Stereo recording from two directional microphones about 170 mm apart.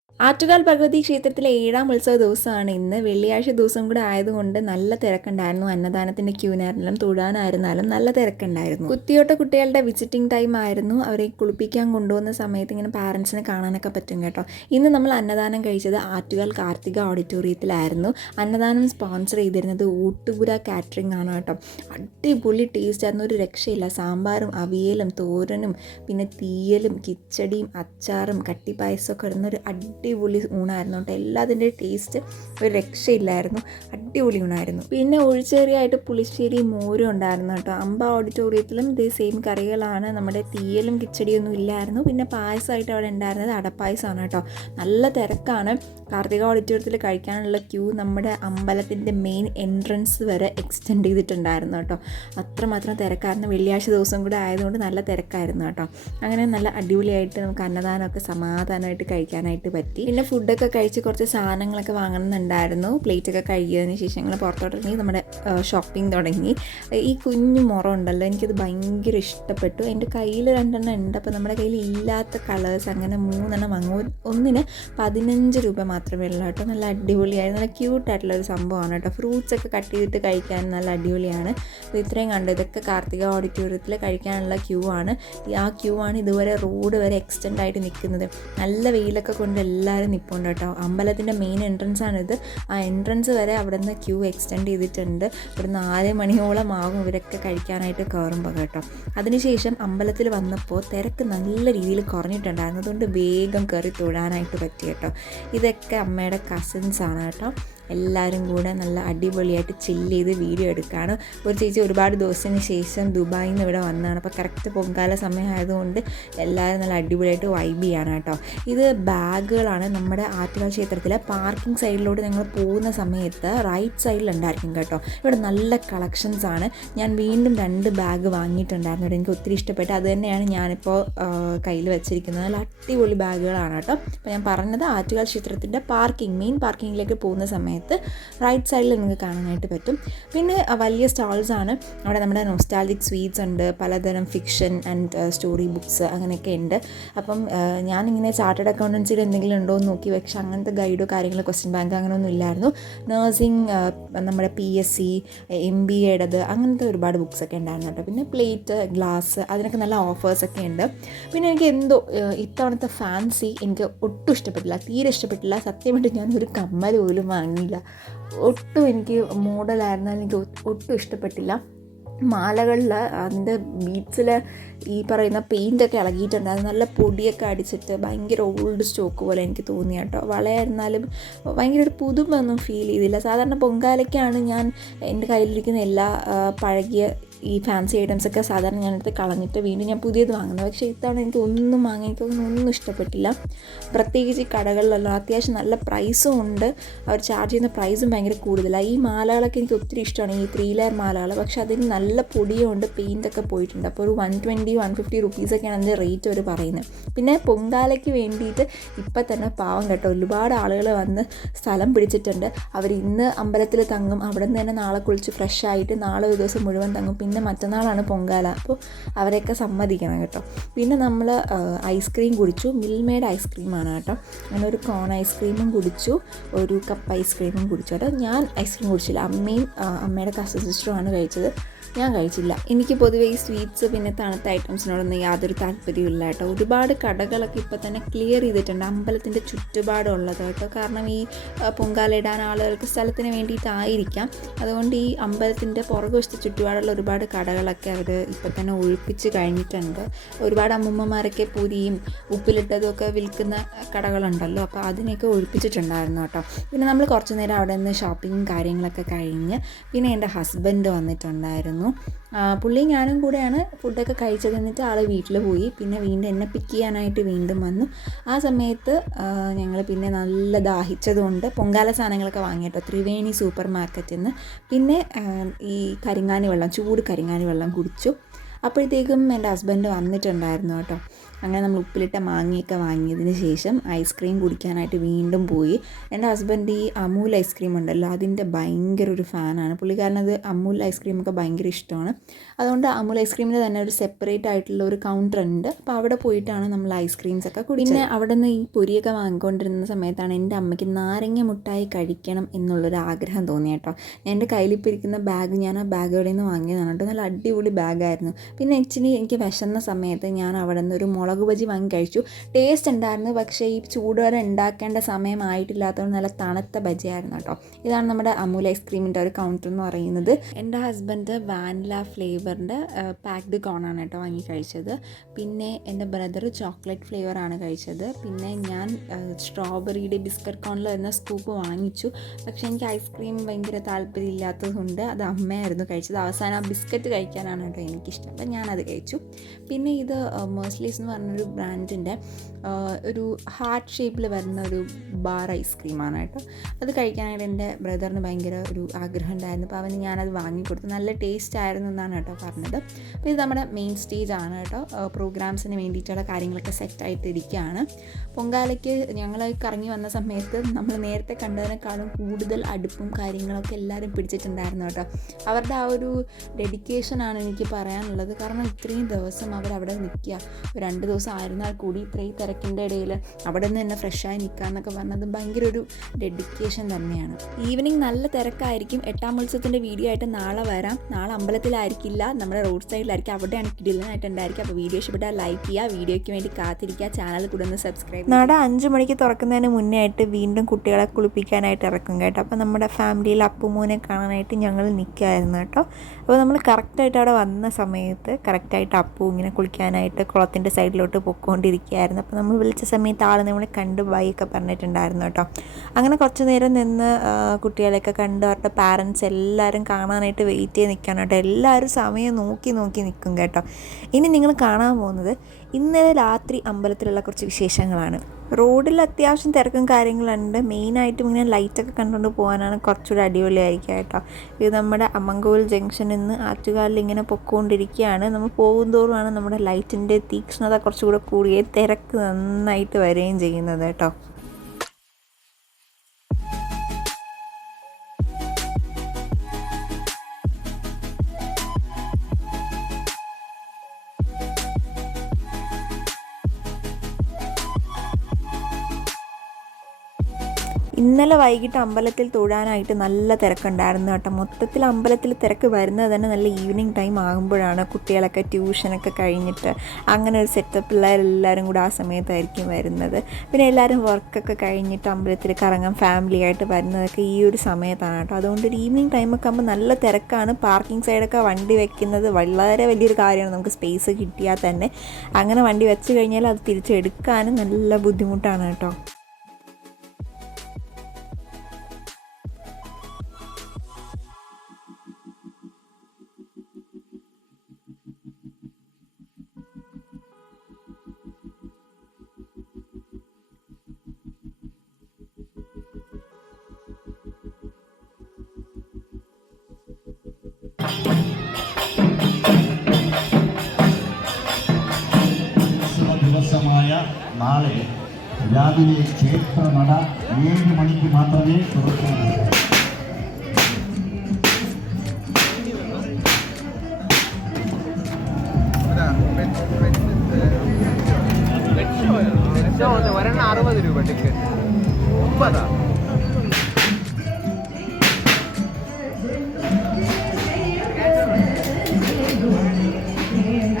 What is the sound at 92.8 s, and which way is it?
A woman's voice, 30° right (ahead or behind).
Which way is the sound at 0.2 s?
40° right (ahead or behind).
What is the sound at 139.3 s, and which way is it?
A woman's voice, 35° right (ahead or behind).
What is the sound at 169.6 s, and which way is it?
A woman's voice, 15° right (ahead or behind).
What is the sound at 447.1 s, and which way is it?
Music, centre (ahead or behind).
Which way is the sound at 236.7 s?
40° right (ahead or behind).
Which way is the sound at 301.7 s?
40° right (ahead or behind).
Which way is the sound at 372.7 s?
25° right (ahead or behind).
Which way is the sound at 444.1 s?
Centre (ahead or behind).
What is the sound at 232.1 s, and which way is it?
Speech, 30° right (ahead or behind).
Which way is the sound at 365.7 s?
30° right (ahead or behind).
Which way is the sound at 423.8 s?
50° right (ahead or behind).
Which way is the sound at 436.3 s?
Centre (ahead or behind).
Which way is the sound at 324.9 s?
40° right (ahead or behind).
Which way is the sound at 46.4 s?
40° right (ahead or behind).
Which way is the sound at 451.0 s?
40° right (ahead or behind).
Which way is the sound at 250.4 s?
40° right (ahead or behind).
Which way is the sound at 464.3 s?
45° right (ahead or behind).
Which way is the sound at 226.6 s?
35° right (ahead or behind).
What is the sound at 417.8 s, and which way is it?
A woman's voice, 45° right (ahead or behind).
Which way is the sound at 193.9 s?
35° right (ahead or behind).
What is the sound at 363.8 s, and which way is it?
Music, 30° right (ahead or behind).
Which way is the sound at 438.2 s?
Centre (ahead or behind).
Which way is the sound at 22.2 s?
40° right (ahead or behind).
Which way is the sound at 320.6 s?
50° right (ahead or behind).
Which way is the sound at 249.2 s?
40° right (ahead or behind).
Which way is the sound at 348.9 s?
40° right (ahead or behind).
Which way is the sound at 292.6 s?
25° right (ahead or behind).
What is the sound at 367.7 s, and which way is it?
A woman's voice, 35° right (ahead or behind).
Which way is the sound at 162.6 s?
20° right (ahead or behind).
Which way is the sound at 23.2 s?
40° right (ahead or behind).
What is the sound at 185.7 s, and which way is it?
A woman's voice, 35° right (ahead or behind).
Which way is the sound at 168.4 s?
5° right (ahead or behind).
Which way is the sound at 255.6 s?
40° right (ahead or behind).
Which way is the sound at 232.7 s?
40° right (ahead or behind).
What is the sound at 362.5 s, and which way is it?
Music, 30° right (ahead or behind).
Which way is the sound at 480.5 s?
Centre (ahead or behind).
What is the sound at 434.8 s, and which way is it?
Music, centre (ahead or behind).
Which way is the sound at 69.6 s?
40° right (ahead or behind).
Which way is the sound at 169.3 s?
5° right (ahead or behind).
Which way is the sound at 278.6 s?
35° right (ahead or behind).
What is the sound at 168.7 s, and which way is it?
A woman's voice, 15° right (ahead or behind).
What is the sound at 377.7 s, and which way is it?
Music, 55° right (ahead or behind).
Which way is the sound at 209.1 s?
25° right (ahead or behind).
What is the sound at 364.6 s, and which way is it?
A woman's voice, 30° right (ahead or behind).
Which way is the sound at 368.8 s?
30° right (ahead or behind).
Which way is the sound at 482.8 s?
Centre (ahead or behind).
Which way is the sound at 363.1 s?
30° right (ahead or behind).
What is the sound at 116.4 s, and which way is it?
Speech, 35° right (ahead or behind).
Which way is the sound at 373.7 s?
40° right (ahead or behind).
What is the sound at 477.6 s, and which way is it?
Music, 40° right (ahead or behind).